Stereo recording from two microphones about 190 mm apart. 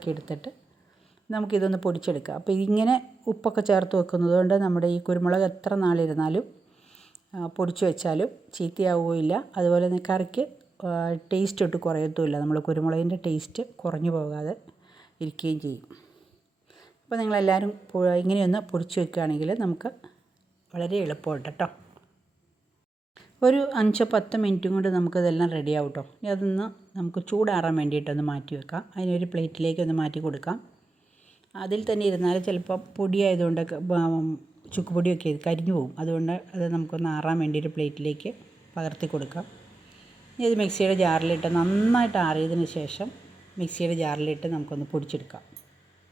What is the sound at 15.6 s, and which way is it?
Speech, 15° left (ahead or behind).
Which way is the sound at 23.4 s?
Centre (ahead or behind).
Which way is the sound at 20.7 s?
Centre (ahead or behind).